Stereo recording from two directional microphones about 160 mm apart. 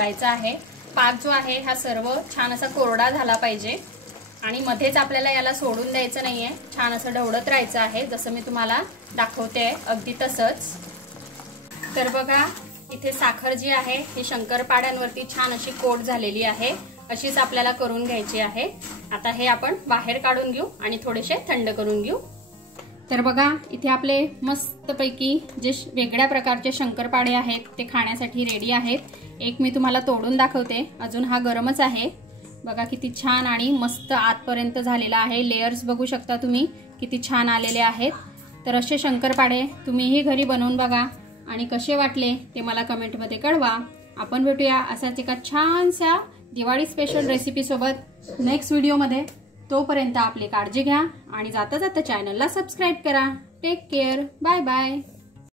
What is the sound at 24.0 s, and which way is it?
A woman's voice, 30° right (ahead or behind).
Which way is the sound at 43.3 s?
30° right (ahead or behind).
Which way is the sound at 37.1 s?
30° right (ahead or behind).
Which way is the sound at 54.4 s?
30° right (ahead or behind).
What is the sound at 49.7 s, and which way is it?
A woman's voice, 25° right (ahead or behind).